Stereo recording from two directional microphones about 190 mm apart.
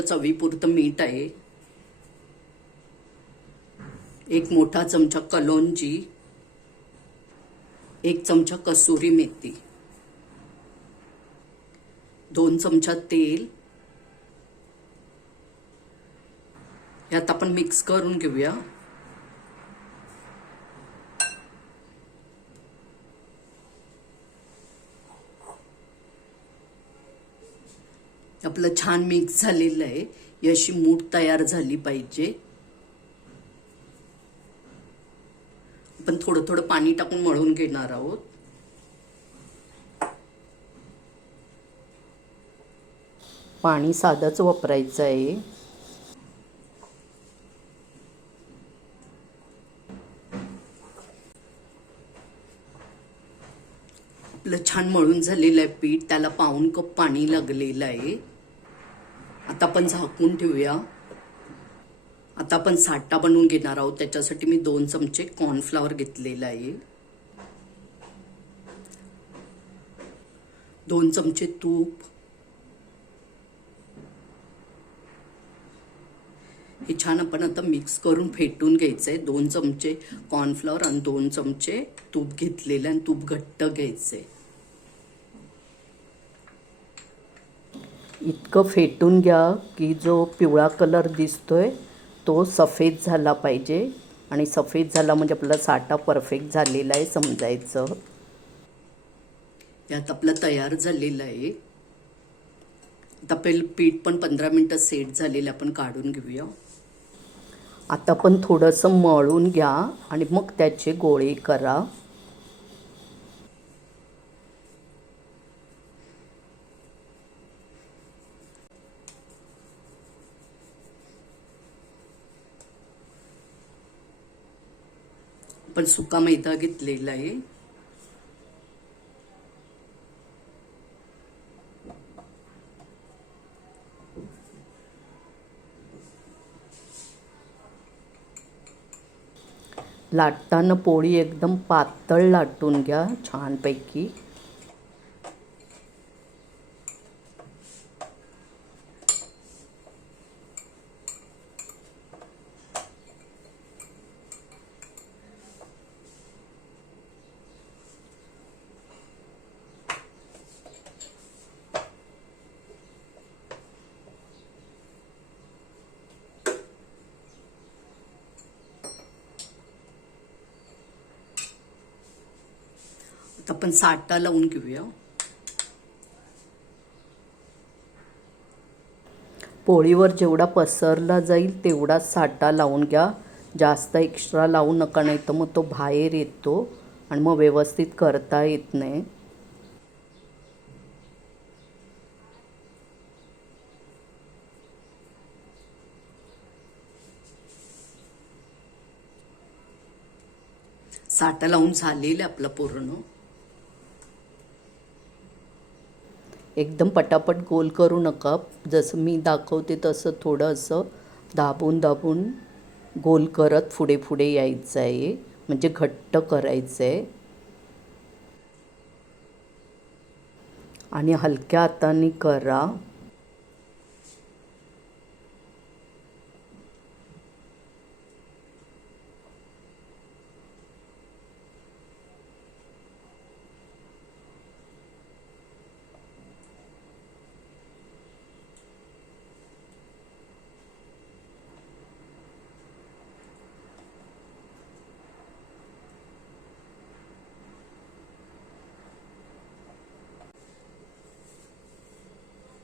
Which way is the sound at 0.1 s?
45° left (ahead or behind).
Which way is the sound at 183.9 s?
10° right (ahead or behind).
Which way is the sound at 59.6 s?
45° left (ahead or behind).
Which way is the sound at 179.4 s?
10° right (ahead or behind).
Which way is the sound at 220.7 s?
5° right (ahead or behind).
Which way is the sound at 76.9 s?
50° left (ahead or behind).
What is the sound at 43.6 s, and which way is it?
A woman's voice, 10° right (ahead or behind).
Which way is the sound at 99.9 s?
60° left (ahead or behind).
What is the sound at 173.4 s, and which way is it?
A woman's voice, 60° left (ahead or behind).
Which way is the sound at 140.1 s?
10° right (ahead or behind).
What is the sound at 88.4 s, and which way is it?
Speech, 10° right (ahead or behind).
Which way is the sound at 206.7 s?
5° right (ahead or behind).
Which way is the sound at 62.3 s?
50° left (ahead or behind).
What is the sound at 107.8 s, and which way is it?
Speech, 15° right (ahead or behind).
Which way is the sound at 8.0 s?
35° left (ahead or behind).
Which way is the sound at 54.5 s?
55° left (ahead or behind).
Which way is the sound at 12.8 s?
50° left (ahead or behind).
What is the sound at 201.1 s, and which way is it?
A woman's voice, 60° left (ahead or behind).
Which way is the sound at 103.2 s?
50° left (ahead or behind).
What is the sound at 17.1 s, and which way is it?
Speech, 65° left (ahead or behind).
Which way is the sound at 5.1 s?
65° left (ahead or behind).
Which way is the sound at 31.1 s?
55° left (ahead or behind).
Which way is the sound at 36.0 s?
65° left (ahead or behind).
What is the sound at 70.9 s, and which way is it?
Speech, 45° left (ahead or behind).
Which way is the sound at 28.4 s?
60° left (ahead or behind).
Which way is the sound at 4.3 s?
50° left (ahead or behind).